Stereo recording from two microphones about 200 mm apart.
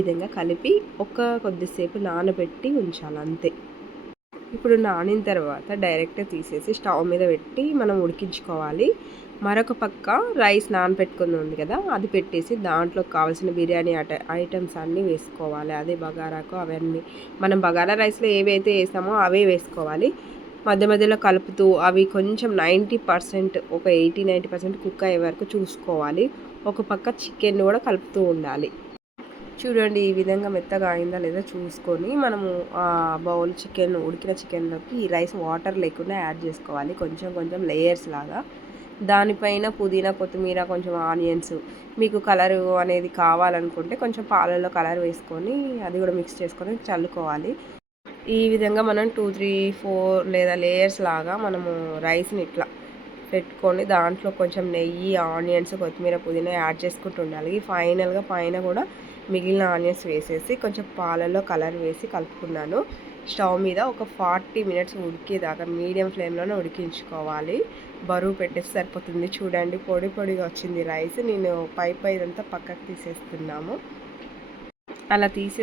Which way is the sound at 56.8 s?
10° right (ahead or behind).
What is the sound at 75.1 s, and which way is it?
Speech, 5° right (ahead or behind).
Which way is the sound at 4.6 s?
10° right (ahead or behind).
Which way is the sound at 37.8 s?
15° right (ahead or behind).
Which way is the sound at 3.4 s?
10° right (ahead or behind).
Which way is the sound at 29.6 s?
15° right (ahead or behind).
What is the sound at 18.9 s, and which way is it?
Speech, 5° right (ahead or behind).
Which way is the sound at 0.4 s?
5° right (ahead or behind).